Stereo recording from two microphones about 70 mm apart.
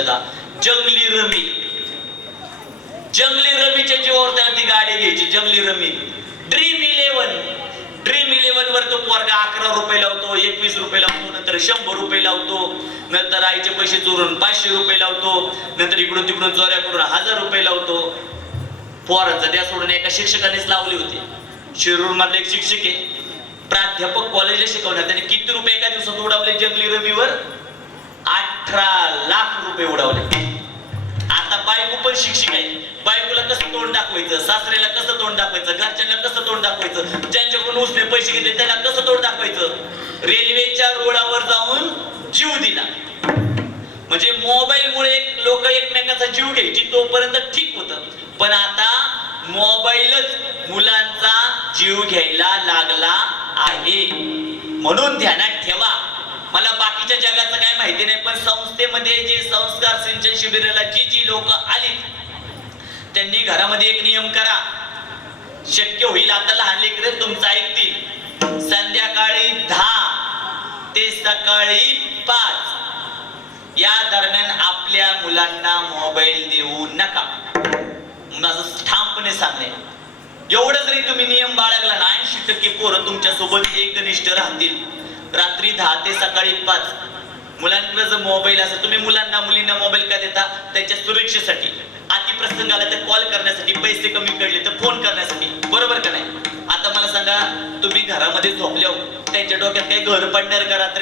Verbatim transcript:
जंगली रमी, जंगली रमीच्या जीवावर त्याला ती गाडी घ्यायची. जंगली rummy, dream eleven, dream eleven वर तो पोरगा अकरा रुपये लावतो, एकवीस रुपये लावतो, नंतर शंभर रुपये लावतो, नंतर आईचे पैसे चोरून पाचशे रुपये लावतो, नंतर इकडून तिकडून चोऱ्या करून हजार रुपये लावतो. पोरांचा त्या सोडून एका शिक्षकानेच लावली होती. शिरूर मधले एक शिक्षक आहे, प्राध्यापक कॉलेजला शिकवणार, त्यांनी किती रुपये एका दिवसात उडवले जंगली रमीवर? अठरा लाख रुपये उडवले. आता बायको पण शिक्षक आहे, बायकोला कसं तोंड दाखवायचं, सासऱ्याला कसं तोंड दाखवायचं, घरच्यांना कसं तोंड दाखवायचं, ज्यांच्याकडून उसने पैसे घेतले त्याला कसं तोंड दाखवायचं. रेल्वेच्या रुळावर जाऊन जीव दिला. म्हणजे मोबाईल मुळे लोक एकमेकाचा जीव घ्यायची, तोपर्यंत ठीक होतं. पण आता मोबाईलच मुलांचा जीव घ्यायला लागला आहे. म्हणून ध्यानात ठेवा. मला बाकीच्या जगाचं काय माहिती नाही, पण संस्थेमध्ये जे संस्कार सिंचन शिबिराला जी जी लोक आली त्यांनी घरामध्ये एक नियम करा. शक्य होईल आता लहान लेकरं तुमचं ऐकतील. संध्याकाळी दहा ते सकाळी पाच या दरम्यान आपल्या मुलांना मोबाईल देऊ नका. माझं ठामपणे सांगणे. एवढं जरी तुम्ही नियम बाळगला ना, ऐंशी टक्के पोरं तुमच्या सोबत एकनिष्ठ राहतील. रात्री दहा ते सकाळी पाच मुलांकडे जर मोबाईल असेल, तुम्ही मुलांना मुलींना मोबाईल का देता? त्यांच्या सुरक्षेसाठी, अतिप्रसंग आला तर कॉल करण्यासाठी, पैसे कमी कळले तर फोन करण्यासाठी, बरोबर का नाही? आता मला सांगा, तुम्ही घरामध्ये झोपल्यावर त्यांच्या डोक्यात काही घर पडणार का रात्री?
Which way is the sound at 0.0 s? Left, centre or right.
Centre.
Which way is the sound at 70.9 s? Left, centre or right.
Centre.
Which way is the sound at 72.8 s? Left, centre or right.
Right.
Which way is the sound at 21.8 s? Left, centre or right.
Centre.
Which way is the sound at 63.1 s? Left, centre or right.
Centre.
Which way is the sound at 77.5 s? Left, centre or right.
Centre.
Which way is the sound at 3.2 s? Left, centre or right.
Centre.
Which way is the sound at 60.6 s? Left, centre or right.
Centre.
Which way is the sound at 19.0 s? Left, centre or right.
Centre.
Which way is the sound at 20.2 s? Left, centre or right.
Centre.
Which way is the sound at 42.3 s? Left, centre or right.
Centre.